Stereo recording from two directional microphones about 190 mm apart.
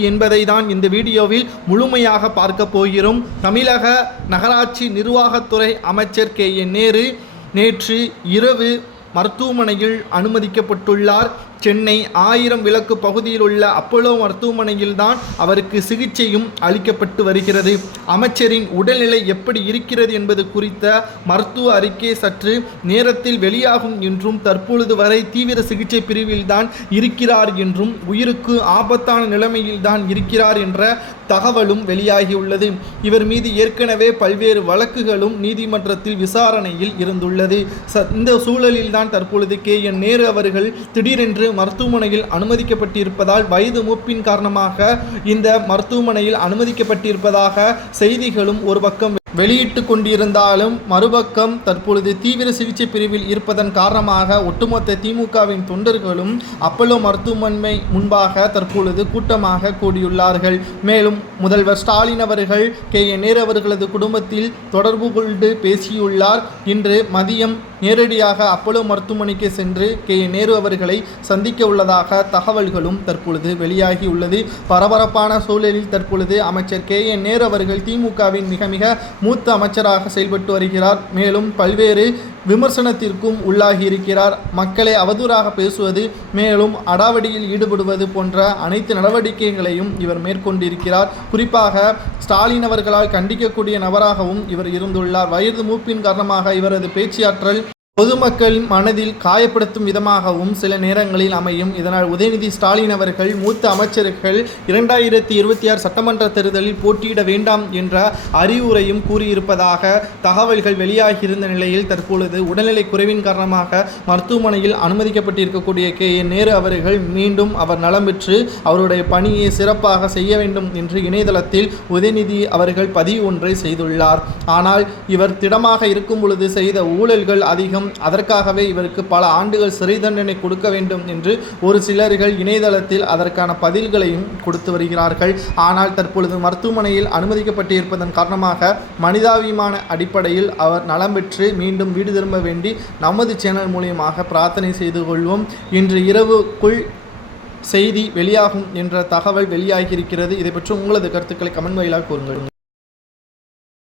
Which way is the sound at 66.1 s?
30° left (ahead or behind).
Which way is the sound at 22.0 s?
55° left (ahead or behind).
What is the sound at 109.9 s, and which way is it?
A man's voice, 35° left (ahead or behind).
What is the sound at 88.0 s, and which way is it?
A man's voice, 25° left (ahead or behind).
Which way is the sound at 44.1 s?
35° left (ahead or behind).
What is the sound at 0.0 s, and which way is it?
A man's voice, 60° left (ahead or behind).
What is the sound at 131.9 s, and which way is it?
A man's voice, 25° left (ahead or behind).